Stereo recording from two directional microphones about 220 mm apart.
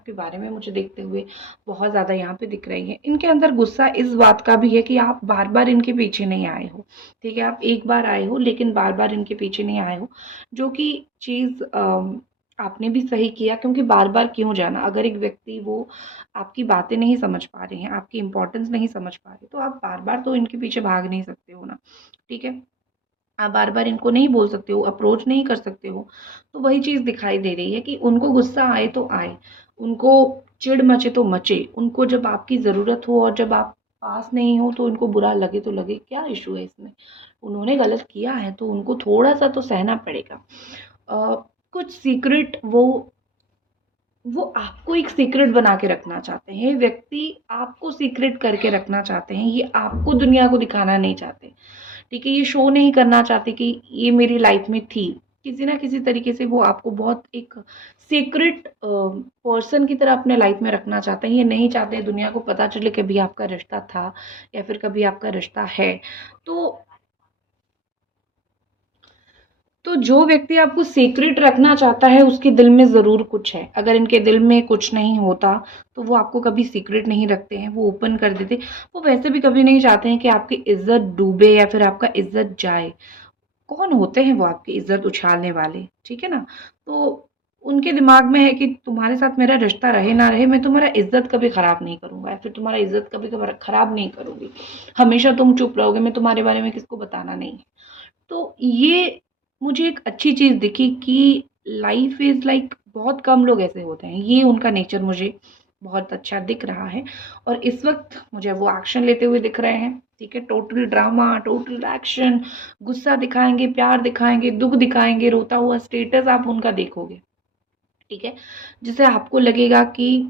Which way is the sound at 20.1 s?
35° right (ahead or behind).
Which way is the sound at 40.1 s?
35° right (ahead or behind).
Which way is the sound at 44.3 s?
30° right (ahead or behind).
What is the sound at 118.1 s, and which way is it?
A woman's voice, 35° right (ahead or behind).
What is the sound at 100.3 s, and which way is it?
A woman's voice, 35° right (ahead or behind).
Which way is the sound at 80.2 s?
35° right (ahead or behind).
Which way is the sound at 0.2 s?
25° right (ahead or behind).